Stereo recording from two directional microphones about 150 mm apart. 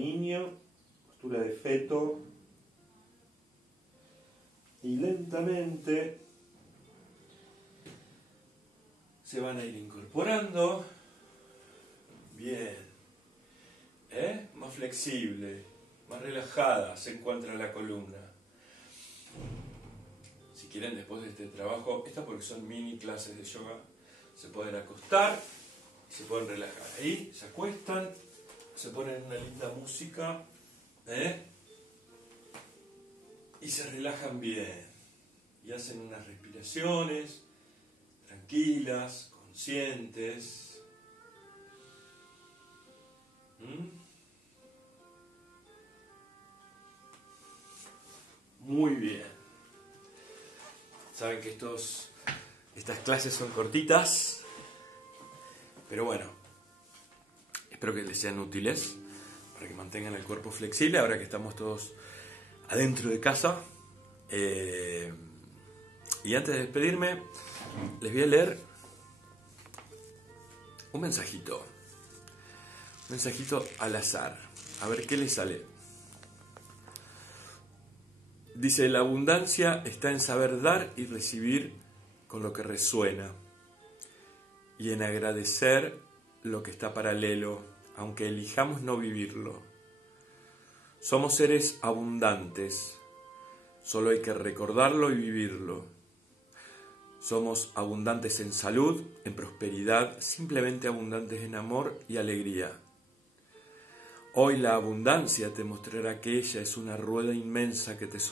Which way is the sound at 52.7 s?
20° left (ahead or behind).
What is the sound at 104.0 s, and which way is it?
Speech, 15° left (ahead or behind).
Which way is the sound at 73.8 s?
20° left (ahead or behind).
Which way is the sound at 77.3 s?
15° left (ahead or behind).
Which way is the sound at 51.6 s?
5° left (ahead or behind).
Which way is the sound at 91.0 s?
15° left (ahead or behind).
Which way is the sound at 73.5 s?
Centre (ahead or behind).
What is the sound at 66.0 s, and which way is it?
Speech, 15° left (ahead or behind).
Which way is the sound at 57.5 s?
10° left (ahead or behind).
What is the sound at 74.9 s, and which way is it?
Speech, 20° left (ahead or behind).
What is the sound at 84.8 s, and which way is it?
Speech, 15° left (ahead or behind).